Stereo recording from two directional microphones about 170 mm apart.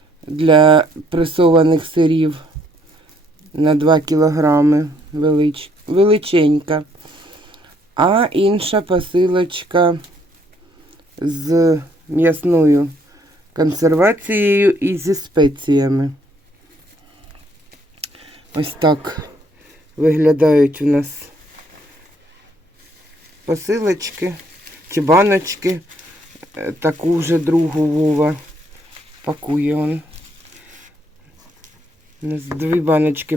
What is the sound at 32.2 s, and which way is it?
Speech, 10° right (ahead or behind).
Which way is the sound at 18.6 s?
30° right (ahead or behind).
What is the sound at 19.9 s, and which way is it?
Speech, 10° right (ahead or behind).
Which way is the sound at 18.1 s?
35° right (ahead or behind).